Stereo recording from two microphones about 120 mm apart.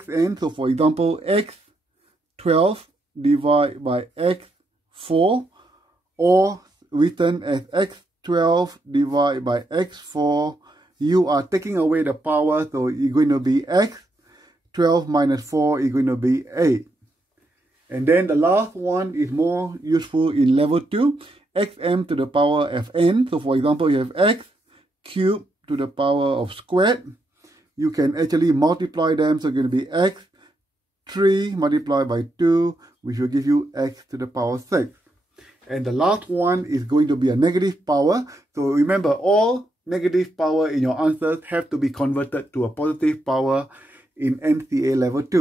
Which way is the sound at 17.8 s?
20° right (ahead or behind).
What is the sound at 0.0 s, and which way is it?
Speech, 25° right (ahead or behind).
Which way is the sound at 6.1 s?
25° right (ahead or behind).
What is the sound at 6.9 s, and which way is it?
Speech, 40° right (ahead or behind).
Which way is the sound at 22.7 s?
45° right (ahead or behind).